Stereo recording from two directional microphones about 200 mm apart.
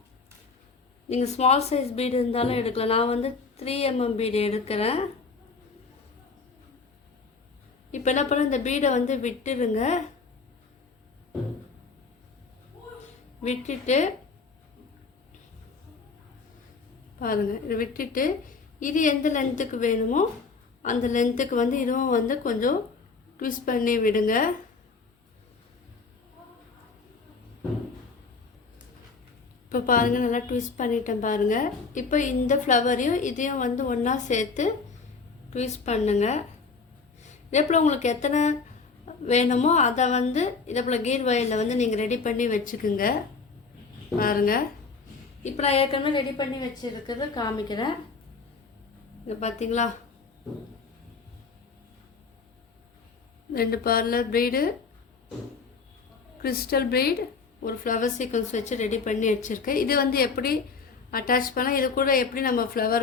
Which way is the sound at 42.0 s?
35° left (ahead or behind).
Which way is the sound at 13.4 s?
35° left (ahead or behind).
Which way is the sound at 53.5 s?
50° left (ahead or behind).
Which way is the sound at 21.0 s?
40° left (ahead or behind).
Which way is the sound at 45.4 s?
30° left (ahead or behind).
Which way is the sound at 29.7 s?
45° left (ahead or behind).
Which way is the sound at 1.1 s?
35° left (ahead or behind).